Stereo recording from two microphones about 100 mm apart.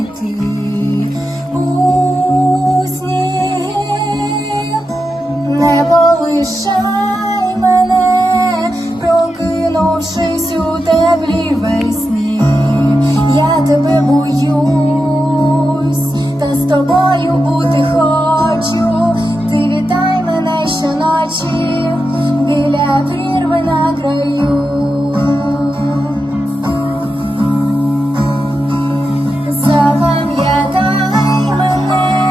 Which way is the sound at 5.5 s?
35° right (ahead or behind).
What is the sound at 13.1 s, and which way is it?
Music, 40° right (ahead or behind).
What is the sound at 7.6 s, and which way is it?
Music, 35° right (ahead or behind).